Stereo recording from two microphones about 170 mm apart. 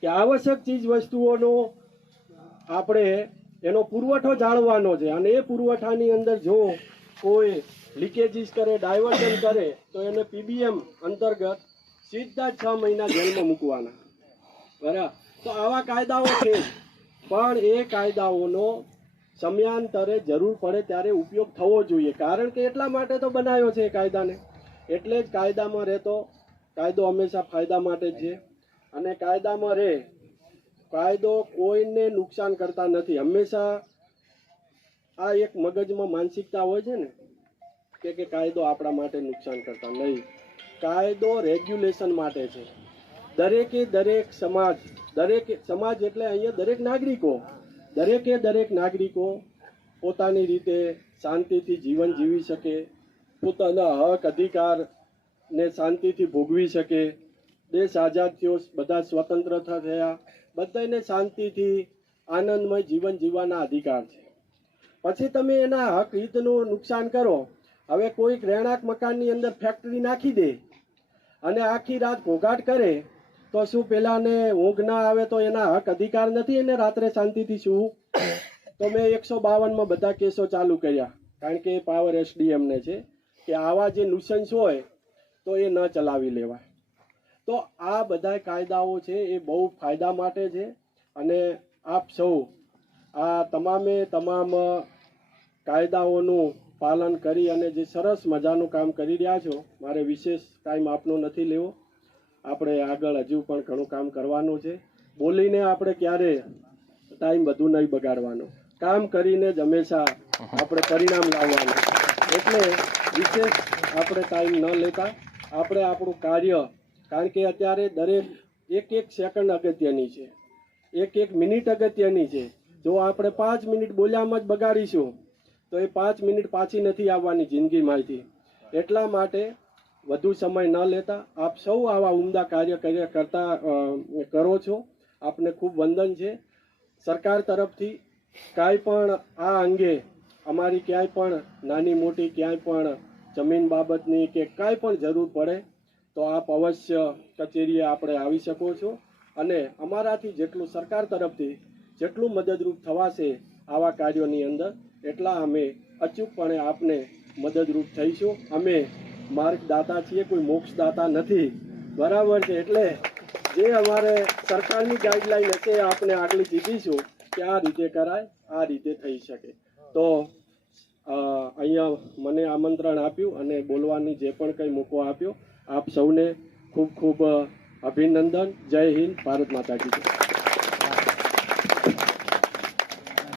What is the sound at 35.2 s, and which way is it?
Speech, centre (ahead or behind).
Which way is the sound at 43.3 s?
20° left (ahead or behind).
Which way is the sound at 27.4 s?
15° right (ahead or behind).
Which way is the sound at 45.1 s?
20° left (ahead or behind).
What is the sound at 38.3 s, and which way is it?
Speech, 20° left (ahead or behind).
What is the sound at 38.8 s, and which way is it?
Speech, centre (ahead or behind).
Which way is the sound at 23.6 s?
15° left (ahead or behind).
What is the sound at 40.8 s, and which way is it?
Speech, 15° left (ahead or behind).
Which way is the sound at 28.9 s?
15° left (ahead or behind).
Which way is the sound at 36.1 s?
15° left (ahead or behind).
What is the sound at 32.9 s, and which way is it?
Speech, 20° left (ahead or behind).